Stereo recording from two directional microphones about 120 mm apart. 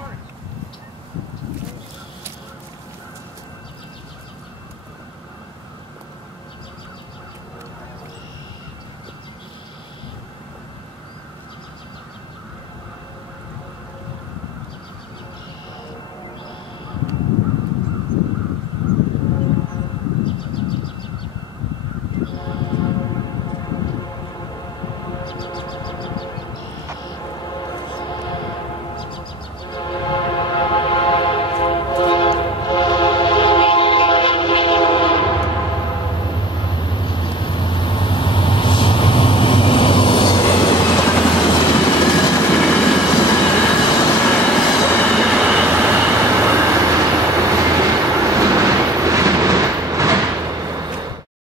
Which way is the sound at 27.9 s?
40° left (ahead or behind).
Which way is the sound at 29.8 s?
40° left (ahead or behind).